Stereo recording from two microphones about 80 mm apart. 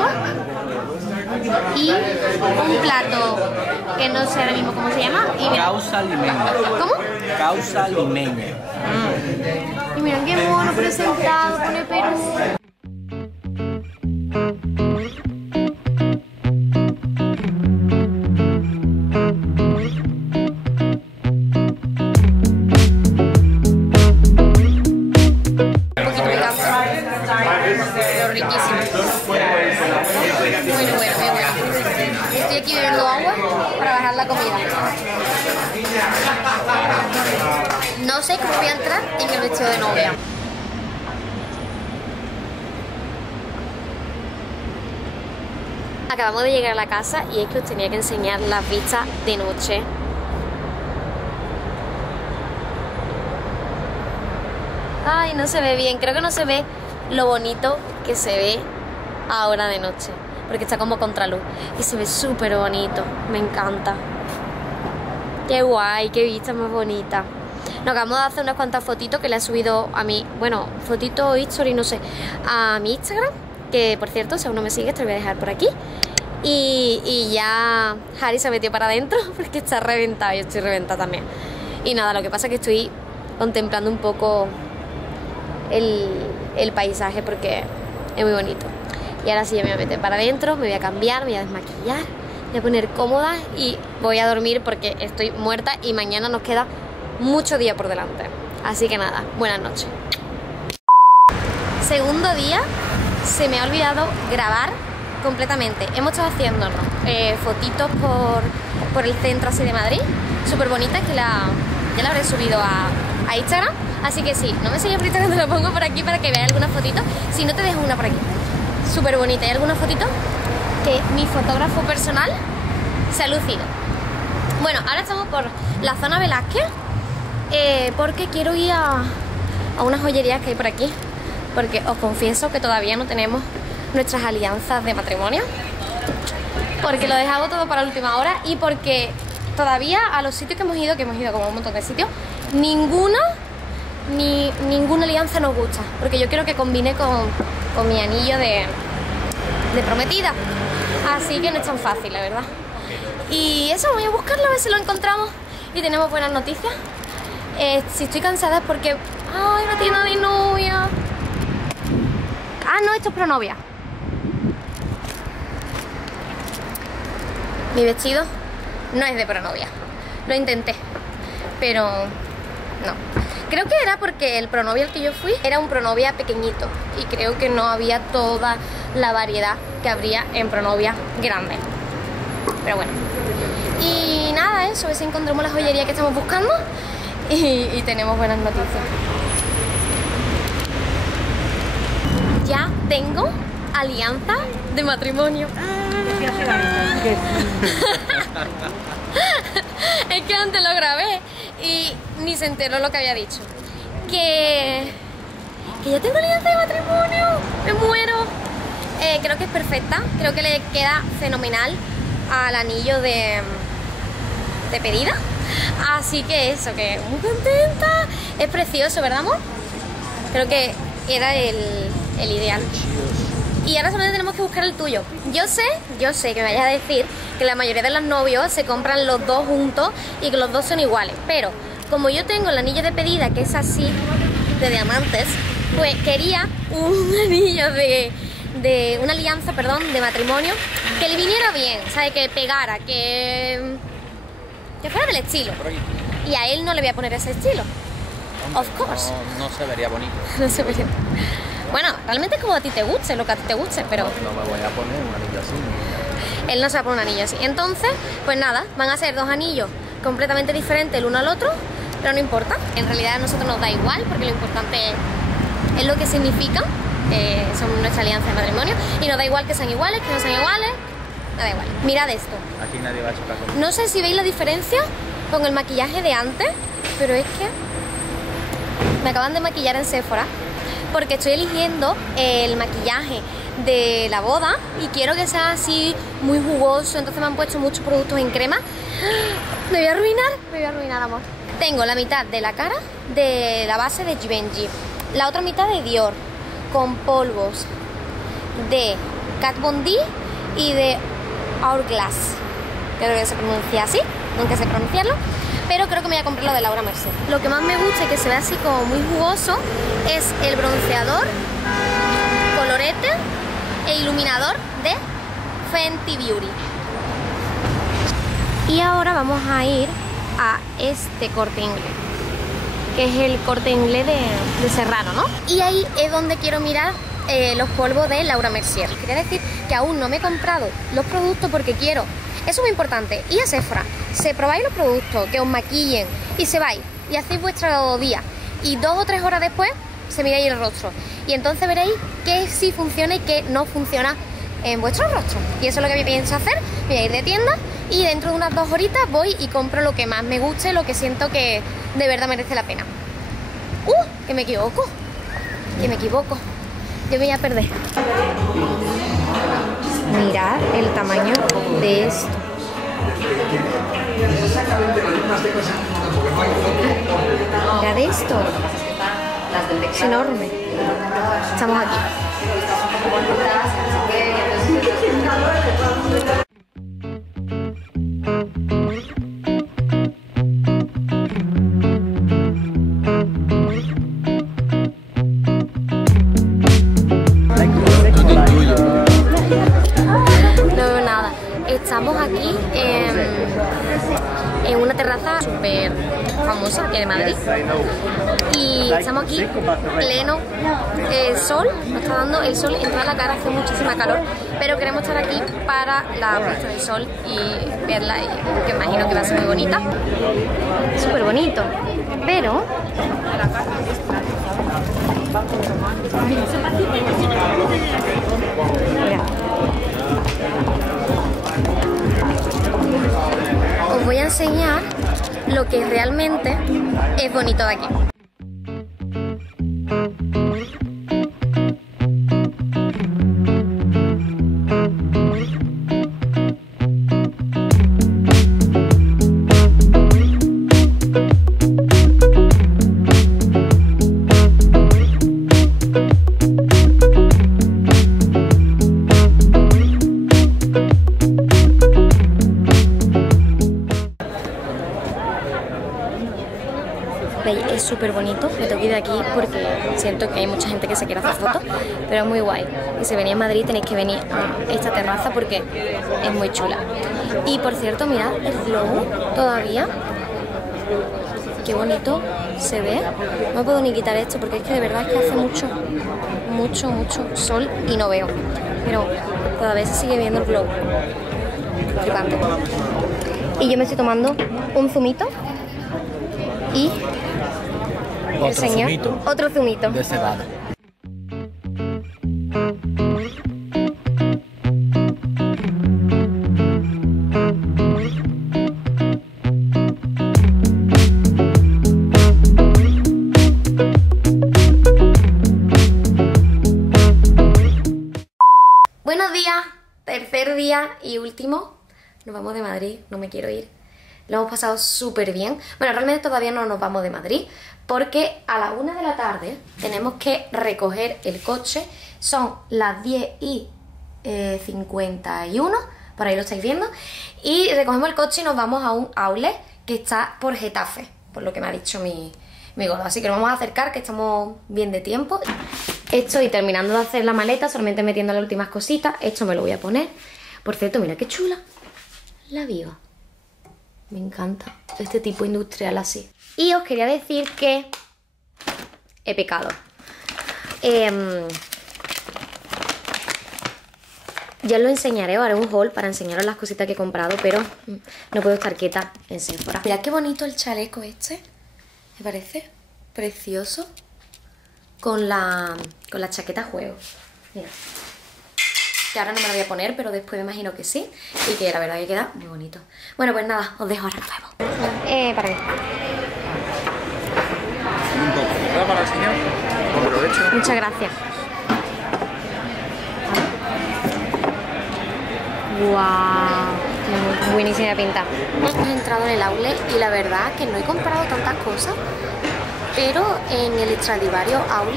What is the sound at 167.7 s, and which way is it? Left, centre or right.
A woman's voice, centre.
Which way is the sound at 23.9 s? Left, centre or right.
Centre.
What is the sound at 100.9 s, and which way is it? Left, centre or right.
Beep, centre.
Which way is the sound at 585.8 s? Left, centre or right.
Centre.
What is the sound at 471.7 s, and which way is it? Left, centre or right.
Speech, centre.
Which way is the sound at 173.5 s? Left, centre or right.
Centre.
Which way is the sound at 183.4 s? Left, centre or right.
Centre.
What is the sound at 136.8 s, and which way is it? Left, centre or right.
A woman's voice, centre.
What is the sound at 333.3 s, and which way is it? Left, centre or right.
Speech, centre.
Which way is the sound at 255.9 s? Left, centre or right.
Centre.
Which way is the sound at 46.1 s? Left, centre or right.
Centre.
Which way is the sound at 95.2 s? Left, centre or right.
Centre.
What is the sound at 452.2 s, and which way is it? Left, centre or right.
Music, centre.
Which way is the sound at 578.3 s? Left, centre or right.
Centre.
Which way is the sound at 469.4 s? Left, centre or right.
Centre.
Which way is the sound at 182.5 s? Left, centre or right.
Centre.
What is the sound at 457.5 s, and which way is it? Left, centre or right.
Speech, centre.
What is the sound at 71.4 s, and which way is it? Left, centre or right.
A woman's voice, centre.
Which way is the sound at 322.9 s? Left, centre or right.
Centre.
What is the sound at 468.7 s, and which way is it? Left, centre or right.
Speech, centre.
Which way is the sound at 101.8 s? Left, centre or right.
Centre.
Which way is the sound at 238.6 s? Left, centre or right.
Centre.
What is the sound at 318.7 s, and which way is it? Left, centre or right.
Speech, centre.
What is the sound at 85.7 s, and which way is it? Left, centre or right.
A woman's voice, centre.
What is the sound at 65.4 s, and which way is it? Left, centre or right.
A woman's voice, centre.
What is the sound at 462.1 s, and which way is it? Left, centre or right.
Speech, centre.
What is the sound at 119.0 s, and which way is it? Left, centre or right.
A woman's voice, centre.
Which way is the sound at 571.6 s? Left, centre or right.
Centre.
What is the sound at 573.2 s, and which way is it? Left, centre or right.
A woman's voice, centre.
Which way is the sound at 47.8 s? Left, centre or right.
Centre.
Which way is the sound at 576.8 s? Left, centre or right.
Centre.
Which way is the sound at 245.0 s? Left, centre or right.
Centre.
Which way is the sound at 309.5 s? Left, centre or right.
Centre.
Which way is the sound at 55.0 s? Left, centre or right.
Centre.